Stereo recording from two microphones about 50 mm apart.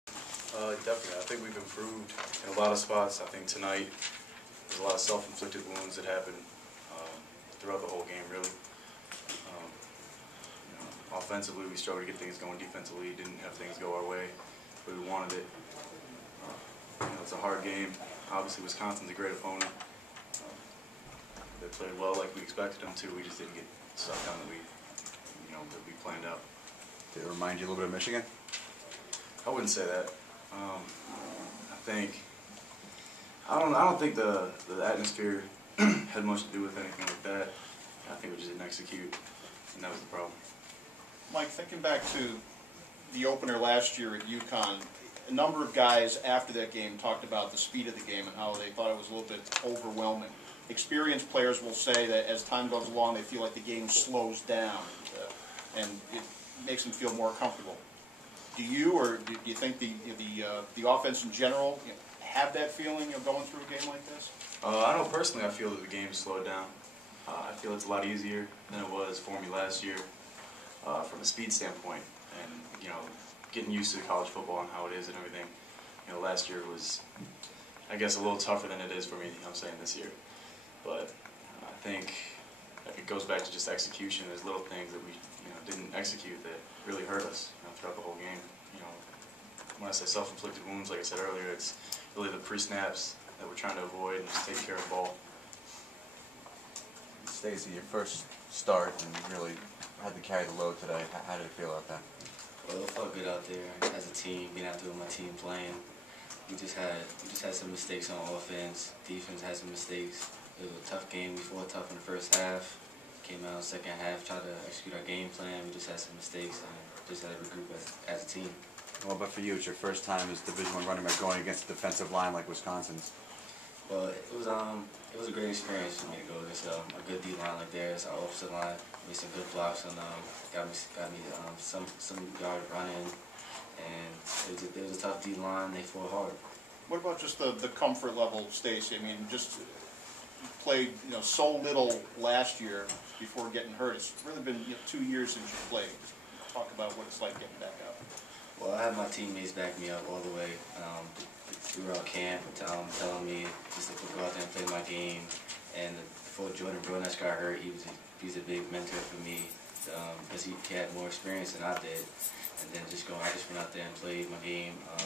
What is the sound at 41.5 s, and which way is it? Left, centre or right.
Speech, right.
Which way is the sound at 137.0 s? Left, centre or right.
Right.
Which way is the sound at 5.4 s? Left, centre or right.
Centre.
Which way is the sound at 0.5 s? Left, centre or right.
Centre.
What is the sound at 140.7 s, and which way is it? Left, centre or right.
Speech, right.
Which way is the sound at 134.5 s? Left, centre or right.
Centre.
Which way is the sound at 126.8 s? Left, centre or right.
Centre.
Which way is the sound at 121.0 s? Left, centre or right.
Centre.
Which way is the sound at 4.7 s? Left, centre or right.
Right.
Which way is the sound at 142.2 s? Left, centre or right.
Right.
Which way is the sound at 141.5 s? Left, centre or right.
Right.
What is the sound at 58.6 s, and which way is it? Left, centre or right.
Speech, right.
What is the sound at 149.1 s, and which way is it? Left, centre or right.
Speech, centre.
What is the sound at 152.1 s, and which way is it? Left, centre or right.
Speech, centre.